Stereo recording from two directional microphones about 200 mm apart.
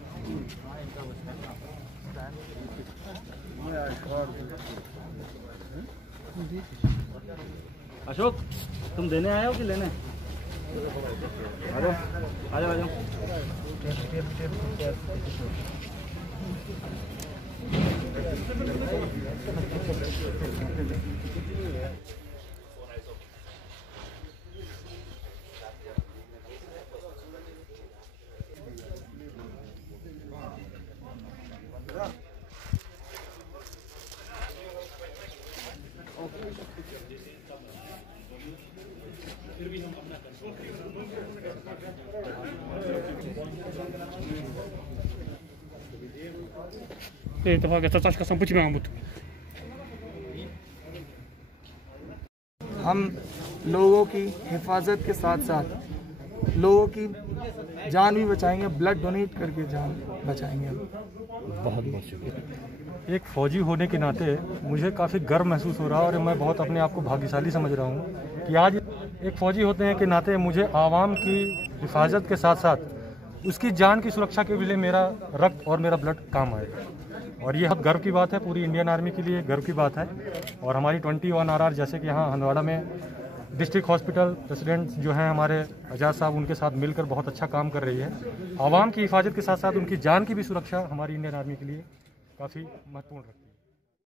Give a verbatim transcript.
अशोक तुम देने आए हो कि लेने? आ जाओ आ जाओ आ जाओ। फिर भी हम अपना कंट्रोल 네, давай, это тачка сам по тебе будет. हम लोगों की हिफाजत के साथ साथ लोगों की जान भी बचाएंगे, ब्लड डोनेट करके जान बचाएंगे। बहुत बहुत शुक्रिया। एक फ़ौजी होने के नाते मुझे काफ़ी गर्व महसूस हो रहा है और मैं बहुत अपने आप को भाग्यशाली समझ रहा हूँ कि आज एक फ़ौजी होने के नाते मुझे आवाम की हिफाजत के साथ साथ उसकी जान की सुरक्षा के लिए मेरा रक्त और मेरा ब्लड काम आएगा। और ये बहुत गर्व की बात है, पूरी इंडियन आर्मी के लिए गर्व की बात है। और हमारी ट्वेंटी वन आर आर जैसे कि यहाँ हंदवाड़ा में डिस्ट्रिक्ट हॉस्पिटल प्रेसिडेंट जो हैं हमारे आज़ाद साहब, उनके साथ मिलकर बहुत अच्छा काम कर रही है। आवाम की हिफाजत के साथ साथ उनकी जान की भी सुरक्षा हमारी इंडियन आर्मी के लिए काफ़ी महत्वपूर्ण रखती है।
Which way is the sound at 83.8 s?
10° right (ahead or behind).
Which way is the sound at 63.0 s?
5° left (ahead or behind).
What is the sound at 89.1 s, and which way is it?
Speech, centre (ahead or behind).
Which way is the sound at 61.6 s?
45° right (ahead or behind).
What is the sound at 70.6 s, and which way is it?
Speech, centre (ahead or behind).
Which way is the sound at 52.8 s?
Centre (ahead or behind).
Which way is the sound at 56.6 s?
Centre (ahead or behind).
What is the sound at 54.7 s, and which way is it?
Speech, centre (ahead or behind).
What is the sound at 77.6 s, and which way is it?
Speech, centre (ahead or behind).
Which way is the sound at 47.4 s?
60° right (ahead or behind).